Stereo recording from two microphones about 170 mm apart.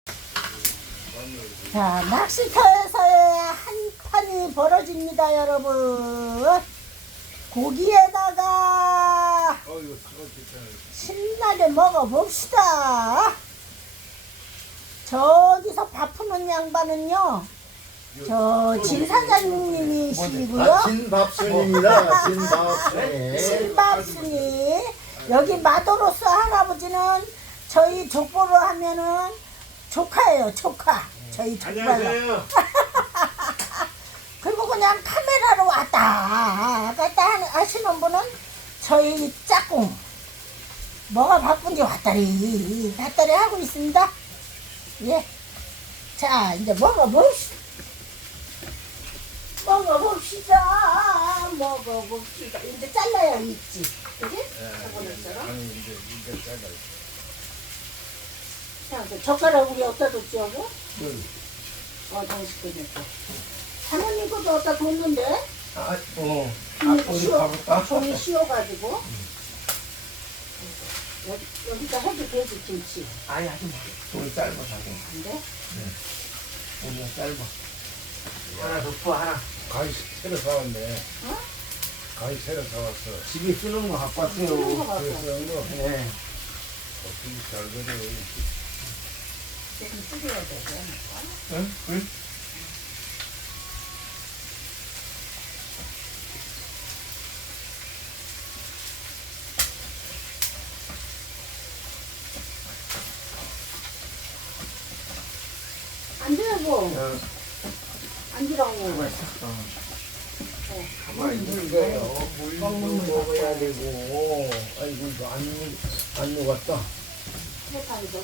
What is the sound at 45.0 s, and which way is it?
Speech, 20° right (ahead or behind).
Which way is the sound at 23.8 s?
15° right (ahead or behind).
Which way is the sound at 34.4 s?
20° right (ahead or behind).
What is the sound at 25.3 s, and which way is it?
A child's voice, 15° right (ahead or behind).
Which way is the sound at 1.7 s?
15° right (ahead or behind).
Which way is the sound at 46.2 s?
20° right (ahead or behind).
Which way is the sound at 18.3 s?
15° right (ahead or behind).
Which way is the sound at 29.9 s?
15° right (ahead or behind).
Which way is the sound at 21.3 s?
15° right (ahead or behind).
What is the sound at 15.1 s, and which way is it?
Speech, 15° right (ahead or behind).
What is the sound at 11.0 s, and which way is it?
Speech, 15° right (ahead or behind).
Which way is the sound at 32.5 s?
15° right (ahead or behind).